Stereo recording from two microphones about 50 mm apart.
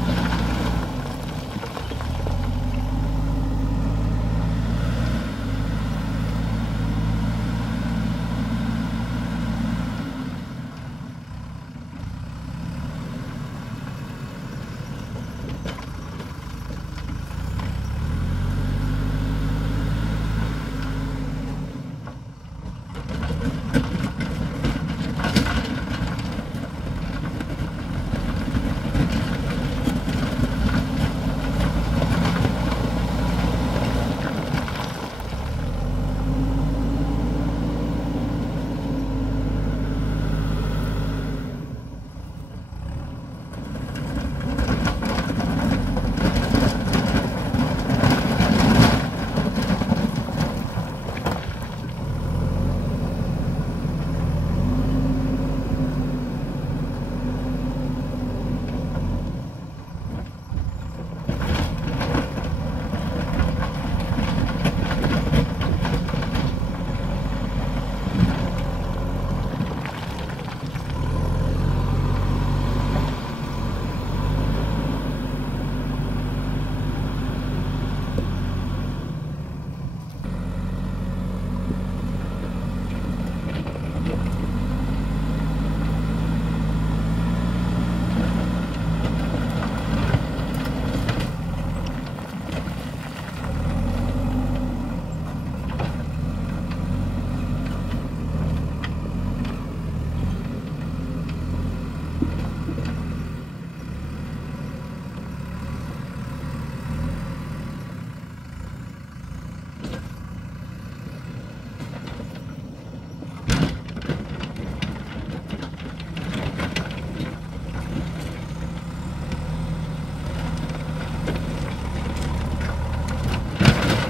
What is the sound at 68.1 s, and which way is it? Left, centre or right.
Vehicle, left.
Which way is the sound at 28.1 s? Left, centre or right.
Centre.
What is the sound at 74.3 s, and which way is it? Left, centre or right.
Vehicle, left.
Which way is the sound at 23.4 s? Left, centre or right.
Centre.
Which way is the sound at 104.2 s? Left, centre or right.
Centre.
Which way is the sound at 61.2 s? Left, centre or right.
Left.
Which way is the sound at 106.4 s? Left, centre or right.
Centre.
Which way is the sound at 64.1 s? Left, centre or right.
Left.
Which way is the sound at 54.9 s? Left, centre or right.
Left.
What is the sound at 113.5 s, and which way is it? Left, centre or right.
Vehicle, centre.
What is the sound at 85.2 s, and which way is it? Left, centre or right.
Vehicle, centre.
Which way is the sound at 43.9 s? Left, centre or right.
Left.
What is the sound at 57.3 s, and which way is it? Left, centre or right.
Vehicle, left.